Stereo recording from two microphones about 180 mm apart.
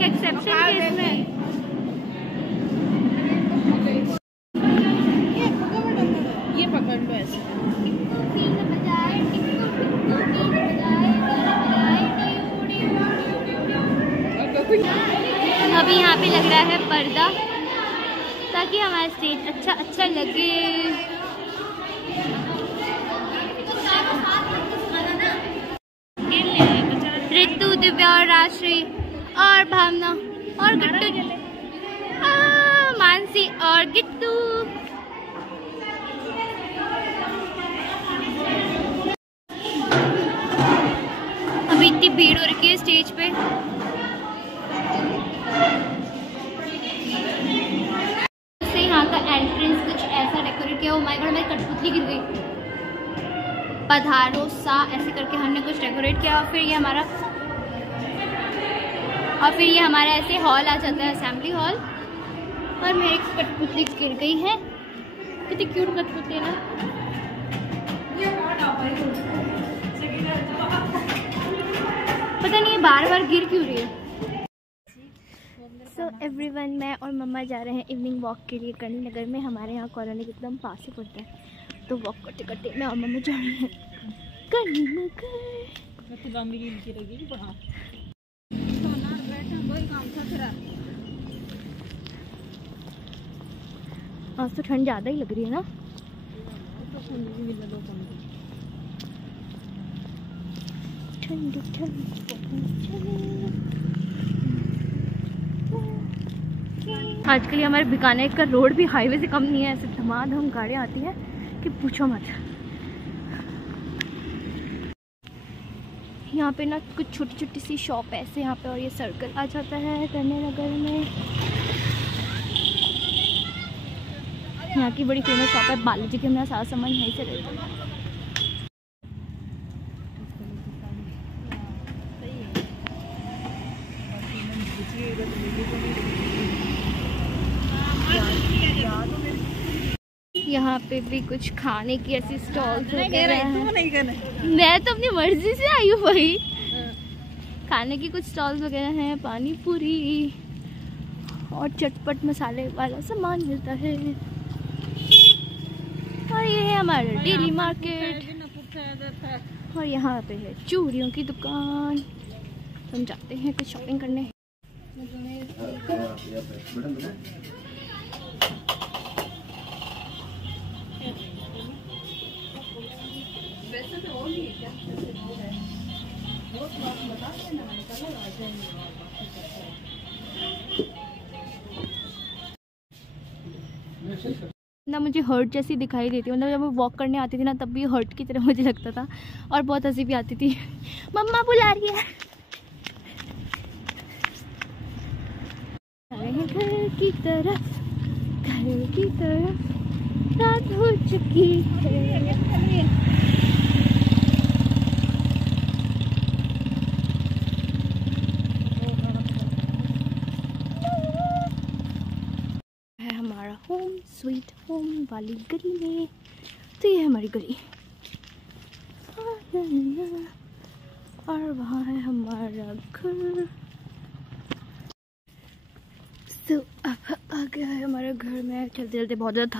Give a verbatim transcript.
Exception case में ये पकड़ लो ऐसे। अभी यहाँ पे लग रहा है पर्दा ताकि हमारा स्टेज अच्छा अच्छा लगे। ऋतु, दिव्या और राजश्री और भावना और गिट्टू, मानसी और गिट्टू। अभी इतनी भीड़ हो रखी है स्टेज पे। यहाँ का एंट्रेंस कुछ ऐसा डेकोरेट किया। ओ माय गॉड, मेरी कठपुतली गिर गई। पधारो सा ऐसे करके हमने कुछ डेकोरेट किया। और फिर ये हमारा और फिर ये हमारा ऐसे हॉल आ जाता है, असेंबली हॉल। और मेरी कठपुतली गिर गई है। कितनी क्यूट कठपुतली है ना। पता नहीं बार बार गिर क्यों रही है। सो so, एवरीवन, मैं और मम्मा जा रहे हैं इवनिंग वॉक के लिए करनी नगर में। हमारे यहाँ कॉलोनी एकदम पास ही पड़ता है, तो वॉक करते करते मैं और मम्मा जा रहे हैं करनी नगर। आज तो ठंड ज़्यादा ही लग रही है ना। ठंड आजकल हमारे बीकानेर का रोड भी हाईवे से कम नहीं है। ऐसे धमाधम गाड़ियाँ आती है कि पूछो मत। यहाँ पे ना कुछ छोटी छोटी सी शॉप ऐसे यहाँ पे, और ये सर्कल आ जाता है करनी नगर में। यहाँ की बड़ी फेमस शॉप है बालाजी की। मेरा सारा सामान यहीं से रहता है। यहाँ पे भी कुछ खाने की ऐसी स्टॉल्स वगैरह हैं। मैं तो अपनी मर्जी से आई हूँ भाई। खाने की कुछ स्टॉल्स वगैरह हैं, पानी पूरी और चटपट मसाले वाला सामान मिलता है। और ये है हमारा डेली मार्केट। और यहाँ पे है चूड़ियों की दुकान। तो हम जाते हैं कुछ शॉपिंग करने। ना मुझे हर्ट जैसी दिखाई देती, मतलब जब मैं वॉक करने आती थी ना तब भी हर्ट की तरह मुझे लगता था। और बहुत हंसी भी आती थी। मम्मा बुला रही है। घर की तरफ घर की तरफ रात हो चुकी है। हमारा होम स्वीट होम वाली गली में। तो ये है हमारी गली। और वहाँ है हमारा घर। तो अब आ गया है हमारा घर में। चलते चलते बहुत ज़्यादा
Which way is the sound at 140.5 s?
Centre (ahead or behind).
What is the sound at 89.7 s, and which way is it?
Vehicle, 65° left (ahead or behind).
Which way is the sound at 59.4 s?
5° left (ahead or behind).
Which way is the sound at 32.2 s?
5° right (ahead or behind).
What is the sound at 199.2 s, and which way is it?
Speech, 15° left (ahead or behind).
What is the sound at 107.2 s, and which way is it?
A woman's voice, 5° left (ahead or behind).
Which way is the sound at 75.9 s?
10° left (ahead or behind).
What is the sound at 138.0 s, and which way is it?
Vehicle, 35° left (ahead or behind).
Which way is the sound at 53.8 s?
Centre (ahead or behind).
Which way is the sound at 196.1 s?
5° left (ahead or behind).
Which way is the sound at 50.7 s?
Centre (ahead or behind).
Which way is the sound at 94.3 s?
10° left (ahead or behind).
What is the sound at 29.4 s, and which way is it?
Speech, 5° right (ahead or behind).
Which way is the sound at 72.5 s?
Centre (ahead or behind).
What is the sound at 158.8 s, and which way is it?
Speech, 65° right (ahead or behind).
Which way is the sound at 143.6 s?
65° right (ahead or behind).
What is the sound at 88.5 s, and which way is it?
Vehicle, 50° left (ahead or behind).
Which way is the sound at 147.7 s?
5° left (ahead or behind).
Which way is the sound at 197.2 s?
25° left (ahead or behind).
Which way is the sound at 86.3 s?
70° left (ahead or behind).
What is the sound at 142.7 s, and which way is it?
Speech, 45° right (ahead or behind).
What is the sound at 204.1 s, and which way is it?
Vehicle, 30° right (ahead or behind).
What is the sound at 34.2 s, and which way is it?
Music, 5° left (ahead or behind).